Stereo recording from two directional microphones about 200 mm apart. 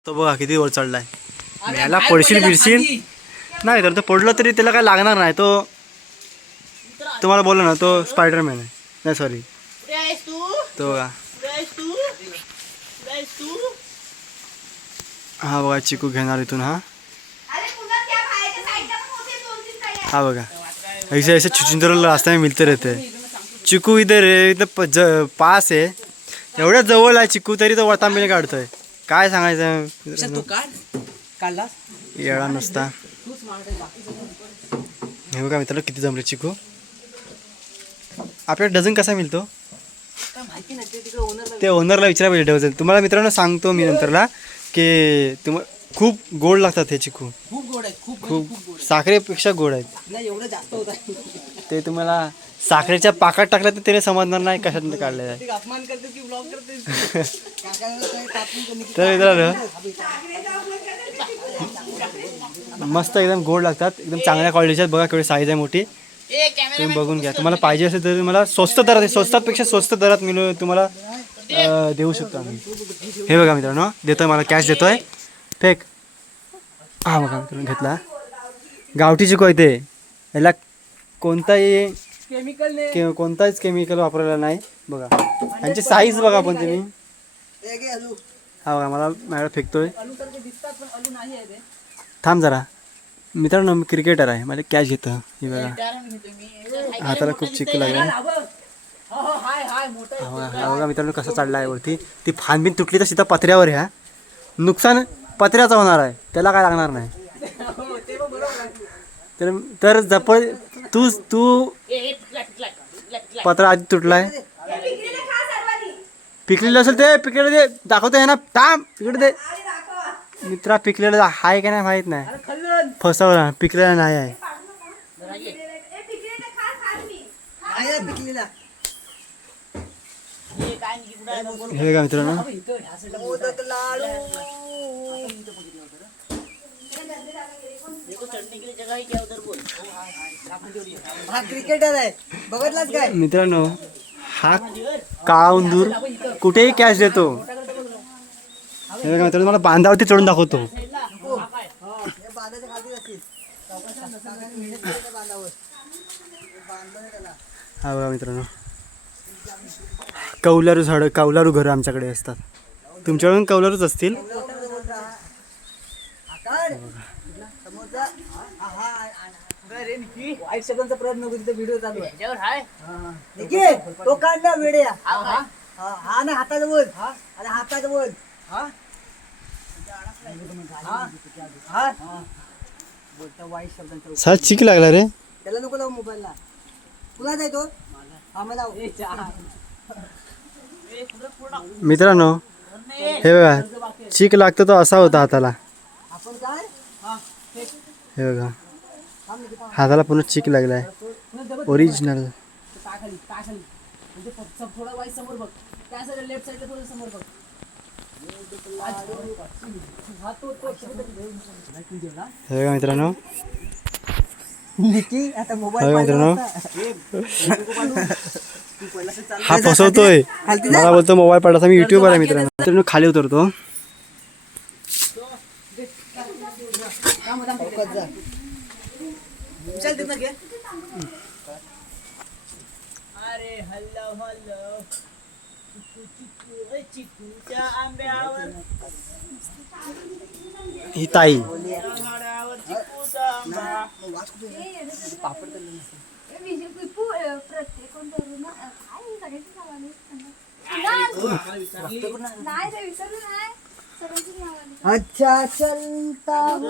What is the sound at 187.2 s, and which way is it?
Speech, 15° left (ahead or behind).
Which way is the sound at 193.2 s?
5° left (ahead or behind).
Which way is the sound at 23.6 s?
5° right (ahead or behind).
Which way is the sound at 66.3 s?
45° right (ahead or behind).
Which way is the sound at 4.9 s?
10° right (ahead or behind).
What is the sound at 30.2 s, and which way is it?
Speech, 55° right (ahead or behind).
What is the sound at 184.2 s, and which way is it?
Speech, 25° left (ahead or behind).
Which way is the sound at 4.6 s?
10° left (ahead or behind).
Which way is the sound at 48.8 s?
5° right (ahead or behind).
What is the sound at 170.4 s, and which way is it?
Speech, 20° left (ahead or behind).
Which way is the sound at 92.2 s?
10° left (ahead or behind).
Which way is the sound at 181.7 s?
5° left (ahead or behind).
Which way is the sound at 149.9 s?
10° left (ahead or behind).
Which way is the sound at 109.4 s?
15° left (ahead or behind).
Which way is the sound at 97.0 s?
5° left (ahead or behind).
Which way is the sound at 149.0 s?
30° left (ahead or behind).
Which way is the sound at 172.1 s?
Centre (ahead or behind).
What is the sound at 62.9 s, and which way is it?
Speech, 15° right (ahead or behind).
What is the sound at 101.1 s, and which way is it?
Speech, 25° left (ahead or behind).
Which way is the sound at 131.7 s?
40° left (ahead or behind).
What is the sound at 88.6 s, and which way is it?
Speech, 10° left (ahead or behind).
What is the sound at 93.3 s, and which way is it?
Speech, 20° left (ahead or behind).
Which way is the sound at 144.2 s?
55° left (ahead or behind).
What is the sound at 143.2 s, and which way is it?
Speech, 45° left (ahead or behind).